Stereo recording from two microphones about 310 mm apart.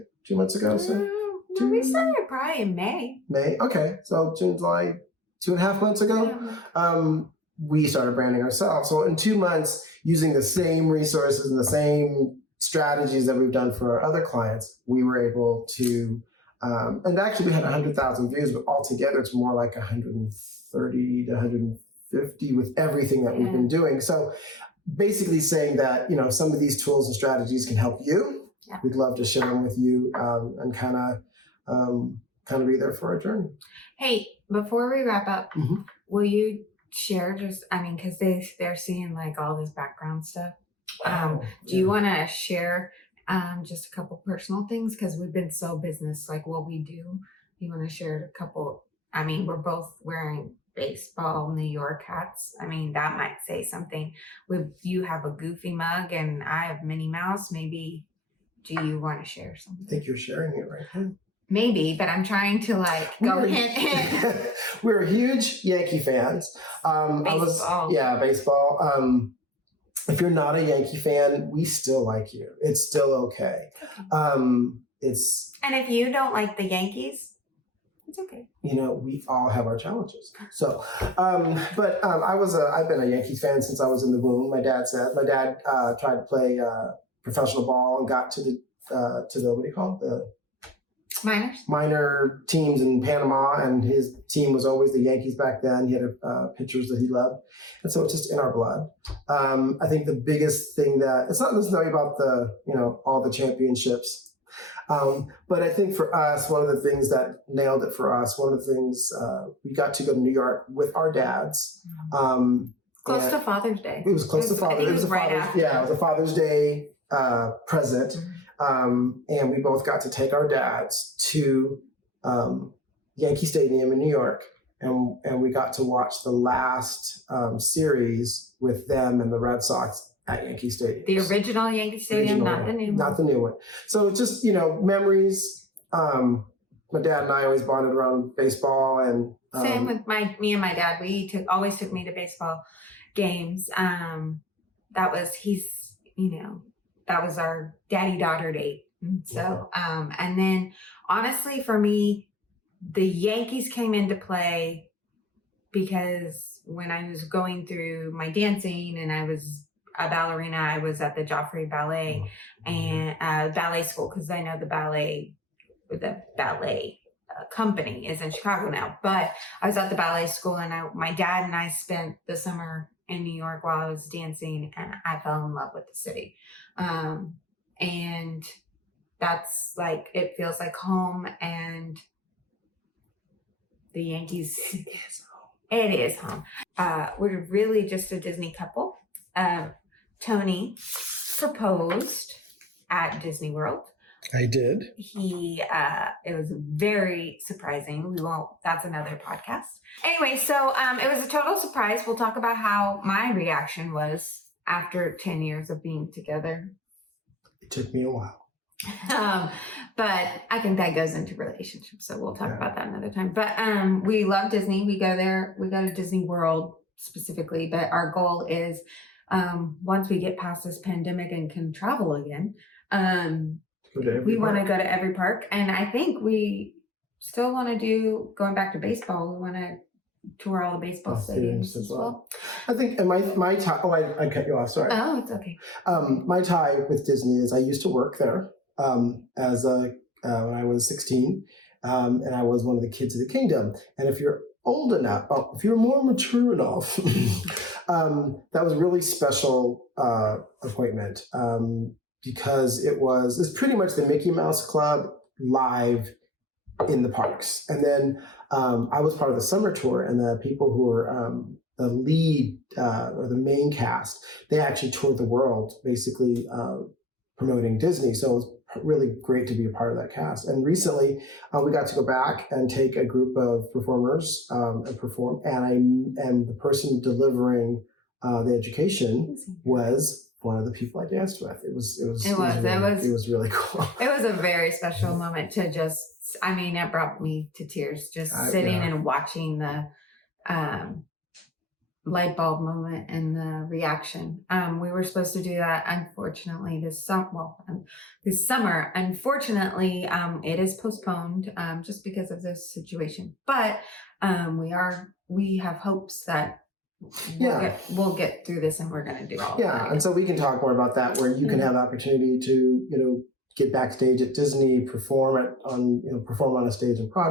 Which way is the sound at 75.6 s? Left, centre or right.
Centre.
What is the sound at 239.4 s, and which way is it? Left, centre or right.
Speech, centre.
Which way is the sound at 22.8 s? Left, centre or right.
Centre.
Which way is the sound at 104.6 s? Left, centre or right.
Centre.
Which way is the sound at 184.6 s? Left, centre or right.
Centre.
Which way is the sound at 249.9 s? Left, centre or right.
Centre.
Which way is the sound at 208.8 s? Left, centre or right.
Centre.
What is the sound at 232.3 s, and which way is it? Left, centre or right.
Speech, centre.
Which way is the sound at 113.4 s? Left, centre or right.
Centre.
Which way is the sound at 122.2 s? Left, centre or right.
Centre.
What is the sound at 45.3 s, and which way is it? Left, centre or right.
Speech, centre.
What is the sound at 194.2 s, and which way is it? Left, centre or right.
Speech, right.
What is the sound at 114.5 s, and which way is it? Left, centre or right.
Speech, centre.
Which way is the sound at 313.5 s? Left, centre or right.
Centre.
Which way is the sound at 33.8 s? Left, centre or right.
Centre.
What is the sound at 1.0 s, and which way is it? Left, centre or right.
Music, centre.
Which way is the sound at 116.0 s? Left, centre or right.
Centre.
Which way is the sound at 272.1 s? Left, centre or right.
Centre.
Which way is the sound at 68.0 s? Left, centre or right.
Centre.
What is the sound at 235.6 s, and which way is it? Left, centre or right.
Speech, centre.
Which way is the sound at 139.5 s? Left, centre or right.
Centre.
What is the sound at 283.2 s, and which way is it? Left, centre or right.
Speech, centre.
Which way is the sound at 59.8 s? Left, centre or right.
Centre.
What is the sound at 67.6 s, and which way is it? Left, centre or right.
Speech, centre.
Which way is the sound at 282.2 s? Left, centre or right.
Centre.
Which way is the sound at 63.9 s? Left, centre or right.
Centre.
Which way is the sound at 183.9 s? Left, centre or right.
Centre.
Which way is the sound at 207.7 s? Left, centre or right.
Centre.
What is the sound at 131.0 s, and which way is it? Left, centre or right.
Speech, centre.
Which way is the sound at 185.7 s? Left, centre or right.
Centre.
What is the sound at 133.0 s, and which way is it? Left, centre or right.
Speech, centre.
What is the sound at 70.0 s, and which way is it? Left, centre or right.
Speech, centre.